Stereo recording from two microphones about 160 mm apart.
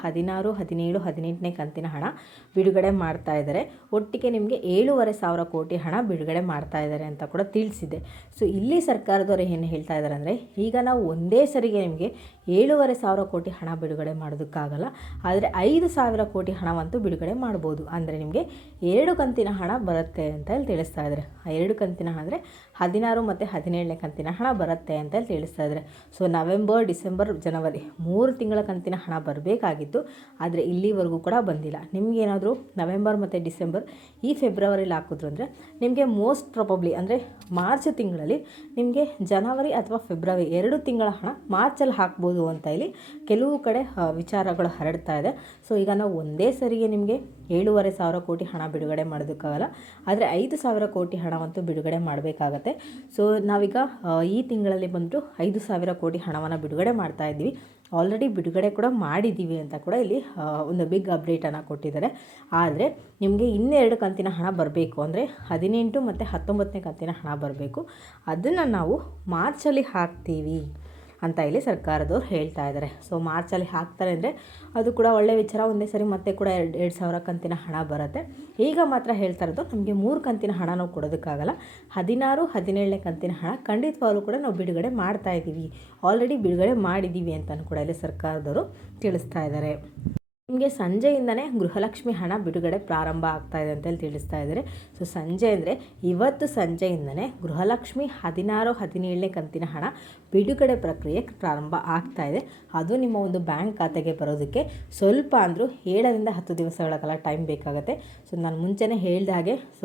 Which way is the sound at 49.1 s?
15° left (ahead or behind).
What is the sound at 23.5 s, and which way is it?
A woman's voice, centre (ahead or behind).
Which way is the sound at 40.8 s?
40° left (ahead or behind).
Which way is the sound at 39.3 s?
35° left (ahead or behind).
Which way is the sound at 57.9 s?
5° left (ahead or behind).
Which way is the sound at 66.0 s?
40° left (ahead or behind).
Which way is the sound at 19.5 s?
15° left (ahead or behind).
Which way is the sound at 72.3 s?
30° left (ahead or behind).